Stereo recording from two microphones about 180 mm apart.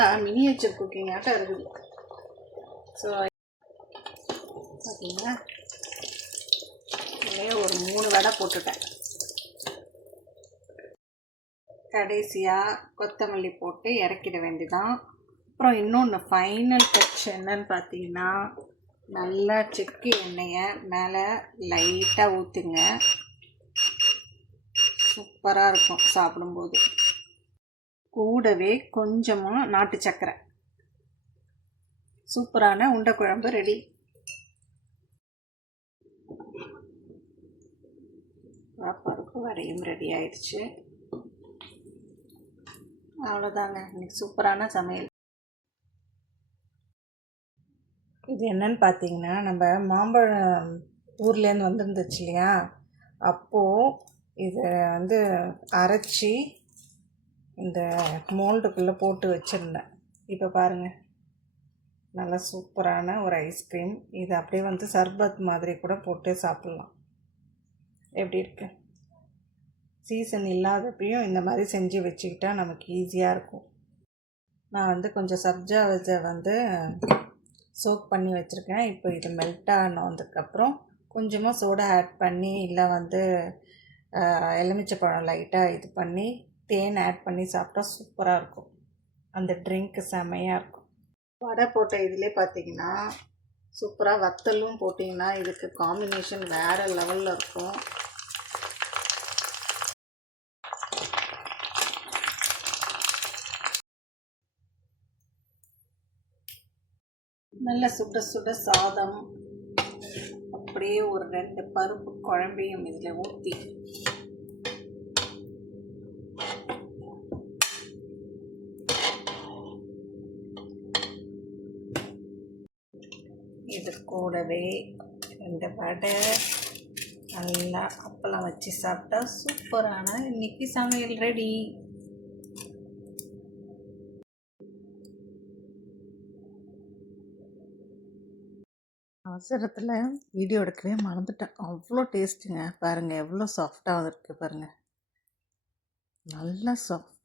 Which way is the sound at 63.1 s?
55° right (ahead or behind).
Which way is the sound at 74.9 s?
55° right (ahead or behind).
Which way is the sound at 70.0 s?
45° right (ahead or behind).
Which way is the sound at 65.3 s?
60° right (ahead or behind).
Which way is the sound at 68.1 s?
45° right (ahead or behind).